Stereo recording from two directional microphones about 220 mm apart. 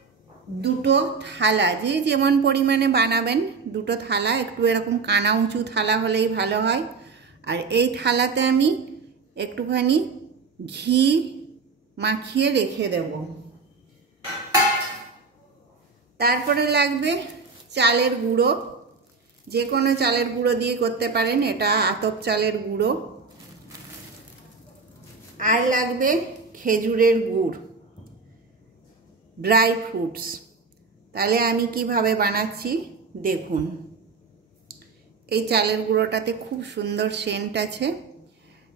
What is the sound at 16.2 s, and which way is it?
A woman's voice, 45° right (ahead or behind).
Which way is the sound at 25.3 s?
35° right (ahead or behind).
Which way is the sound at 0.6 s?
50° right (ahead or behind).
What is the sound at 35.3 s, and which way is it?
A man's voice, 45° right (ahead or behind).